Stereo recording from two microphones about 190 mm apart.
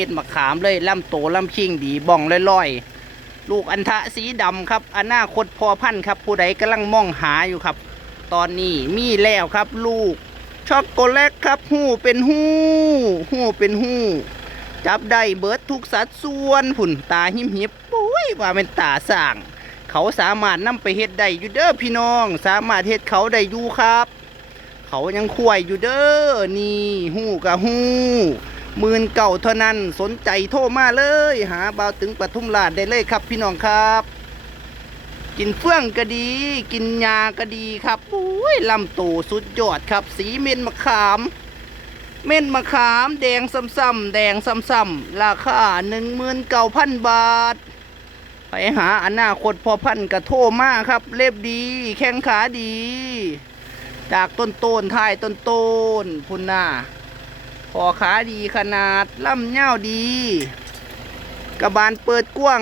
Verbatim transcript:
เห็ดมะขามเลยลำโตลำชิงดีบ่องลอยๆลูกอันทะสีดำครับอนาคตพอพันธุ์ครับผู้ใดกำลังมองหาอยู่ครับตอนนี้มีแล้วครับลูกช็อกโกแลตครับหู้เป็นหู้หู้เป็นหู้จับได้เบิดทุกสัดส่วนผุ่นตาหิมหิบปุ้ยว่าเป็นตาสร้างเขาสามารถนำไปเฮ็ดได้อยู่เด้อพี่น้องสามารถเฮ็ดเขาได้อยู่ครับเขายังคุยอยู่เด้อนี่หู้กับหู้หมื่นเก่าเท่านั้นสนใจโทรมาเลยหาบ่าวตึงปทุมราชได้เลยครับพี่น้องครับกินเฟื่องก็ดีกินยาก็ดีครับอุ้ยลำโตสุดยอดครับสีเม็ดมะขามเม็ดมะขามแดงซ้ำๆแดงซ้ำๆราคาหนึ่งหมื่นเก้าพันบาทไปหาอนาคตพอพันกระโทมาครับเล็บดีแข้งขาดีจากต้นต้นท้ายต้นต้นพุ่นหน้าคอขาดีขนาดล่ำเง่าดีกระบาลเปิดกว้าง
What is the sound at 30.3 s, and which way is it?
Speech, 10° left (ahead or behind).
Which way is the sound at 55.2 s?
20° right (ahead or behind).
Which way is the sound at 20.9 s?
5° left (ahead or behind).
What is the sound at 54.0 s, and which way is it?
Speech, centre (ahead or behind).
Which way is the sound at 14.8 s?
5° left (ahead or behind).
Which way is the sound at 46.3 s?
5° left (ahead or behind).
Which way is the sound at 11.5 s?
10° right (ahead or behind).